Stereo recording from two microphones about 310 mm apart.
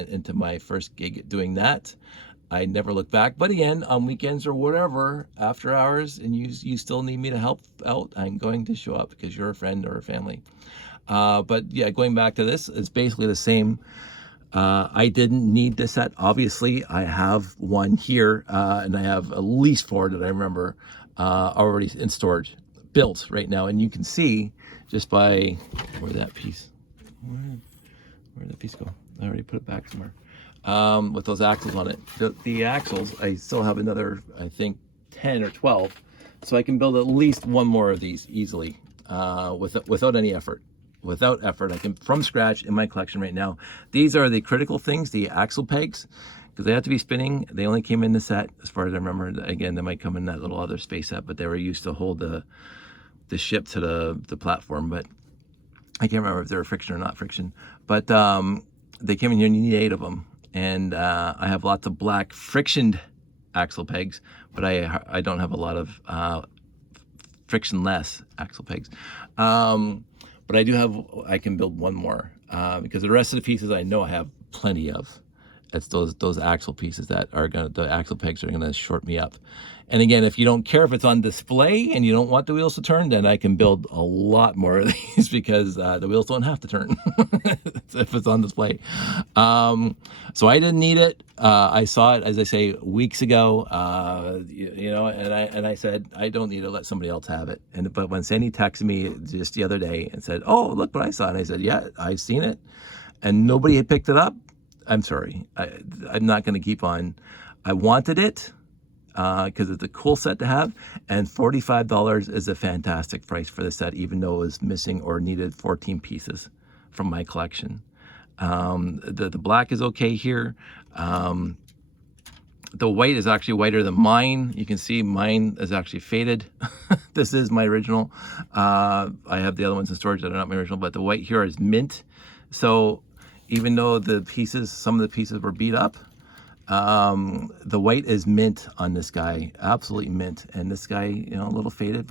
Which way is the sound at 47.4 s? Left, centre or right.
Centre.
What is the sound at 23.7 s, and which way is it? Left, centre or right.
Speech, centre.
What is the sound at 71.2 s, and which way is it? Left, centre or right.
Speech, right.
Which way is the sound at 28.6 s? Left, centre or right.
Right.